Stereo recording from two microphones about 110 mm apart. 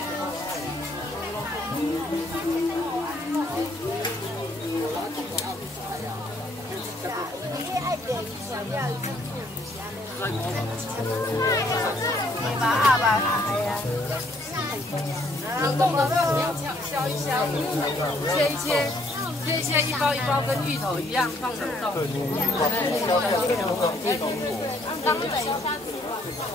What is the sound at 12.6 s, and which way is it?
Music, centre (ahead or behind).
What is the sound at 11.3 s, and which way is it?
Music, 30° left (ahead or behind).